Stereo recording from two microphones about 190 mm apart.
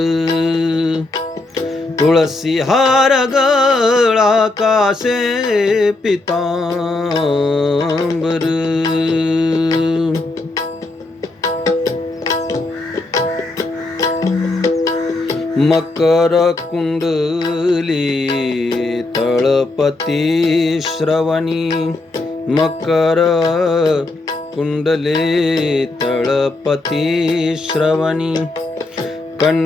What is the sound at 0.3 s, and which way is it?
Mantra, centre (ahead or behind).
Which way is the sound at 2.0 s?
Centre (ahead or behind).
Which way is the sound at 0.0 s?
Centre (ahead or behind).